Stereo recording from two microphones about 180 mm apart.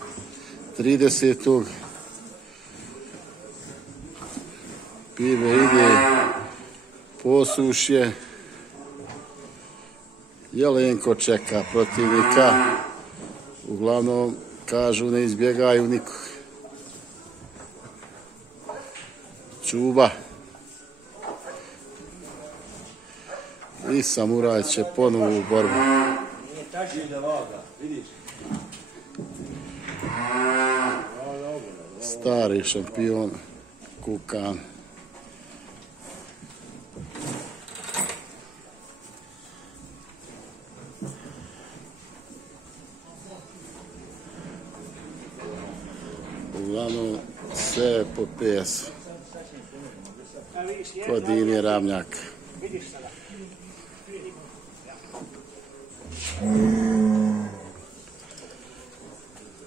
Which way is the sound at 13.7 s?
Centre (ahead or behind).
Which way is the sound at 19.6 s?
Centre (ahead or behind).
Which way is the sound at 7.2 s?
Centre (ahead or behind).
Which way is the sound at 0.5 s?
Centre (ahead or behind).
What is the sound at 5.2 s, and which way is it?
A man's voice, centre (ahead or behind).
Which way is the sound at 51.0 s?
Centre (ahead or behind).